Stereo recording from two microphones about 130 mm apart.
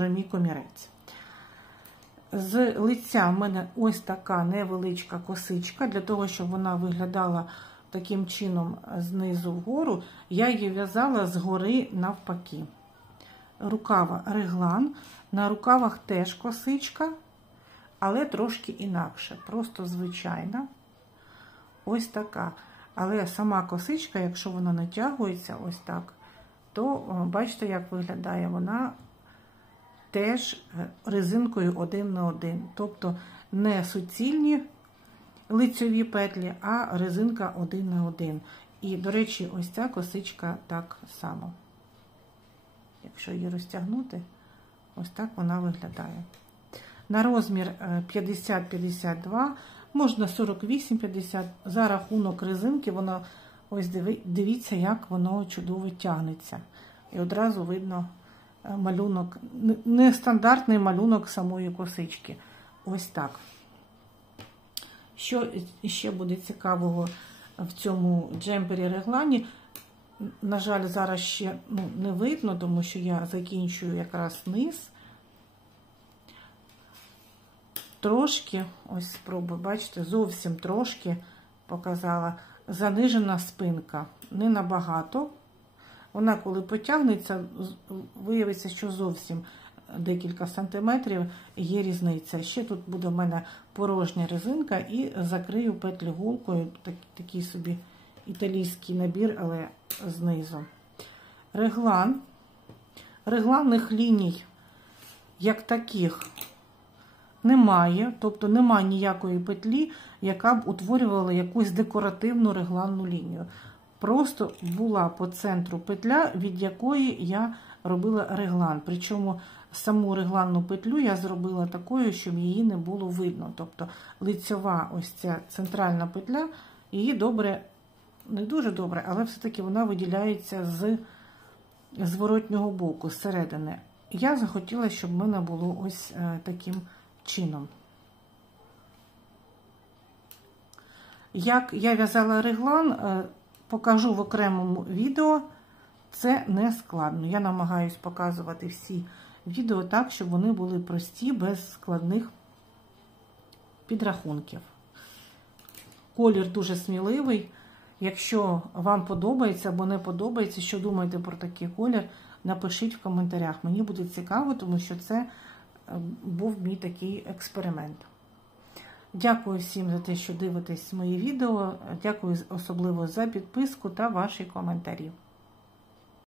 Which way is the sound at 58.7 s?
35° right (ahead or behind).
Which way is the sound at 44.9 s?
30° right (ahead or behind).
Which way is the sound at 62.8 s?
30° right (ahead or behind).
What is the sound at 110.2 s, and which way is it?
Speech, 30° right (ahead or behind).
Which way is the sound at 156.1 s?
35° right (ahead or behind).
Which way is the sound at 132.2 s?
35° right (ahead or behind).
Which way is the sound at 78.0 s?
40° right (ahead or behind).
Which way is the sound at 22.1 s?
15° right (ahead or behind).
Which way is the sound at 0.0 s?
30° right (ahead or behind).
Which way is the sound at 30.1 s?
20° right (ahead or behind).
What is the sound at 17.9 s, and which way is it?
Speech, 20° right (ahead or behind).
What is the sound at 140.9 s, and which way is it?
Speech, 30° right (ahead or behind).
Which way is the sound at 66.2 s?
40° right (ahead or behind).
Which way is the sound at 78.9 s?
25° right (ahead or behind).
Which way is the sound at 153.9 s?
40° right (ahead or behind).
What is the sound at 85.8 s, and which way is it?
Speech, 20° right (ahead or behind).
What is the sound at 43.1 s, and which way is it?
Speech, 20° right (ahead or behind).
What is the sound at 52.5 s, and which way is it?
A woman's voice, 25° right (ahead or behind).